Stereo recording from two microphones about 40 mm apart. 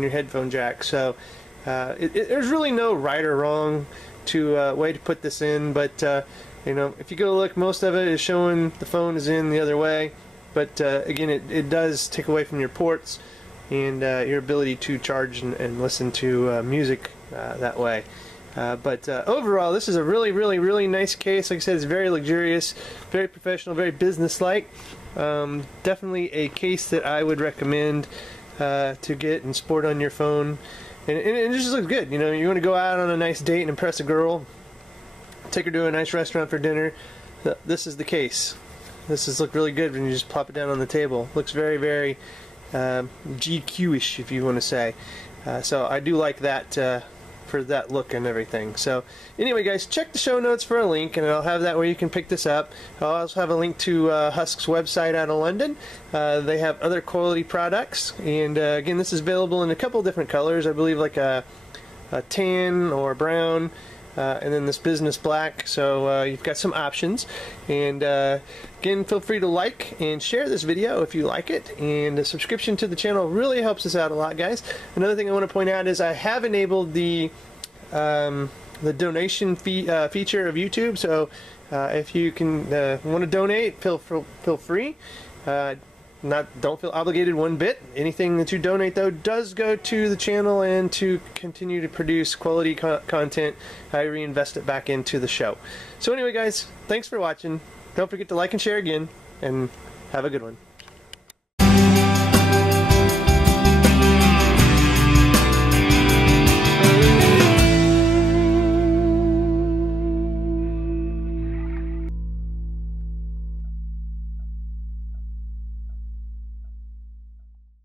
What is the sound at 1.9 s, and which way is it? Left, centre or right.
Speech, left.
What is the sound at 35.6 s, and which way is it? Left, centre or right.
Speech, centre.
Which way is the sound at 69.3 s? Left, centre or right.
Left.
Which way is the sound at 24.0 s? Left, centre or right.
Centre.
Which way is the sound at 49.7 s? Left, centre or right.
Centre.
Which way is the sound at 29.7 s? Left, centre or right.
Left.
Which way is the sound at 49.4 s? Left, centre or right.
Left.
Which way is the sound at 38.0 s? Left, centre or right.
Centre.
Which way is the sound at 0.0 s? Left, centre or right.
Centre.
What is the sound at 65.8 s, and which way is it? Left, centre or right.
Speech, left.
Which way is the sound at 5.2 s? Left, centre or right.
Centre.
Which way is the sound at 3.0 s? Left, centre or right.
Left.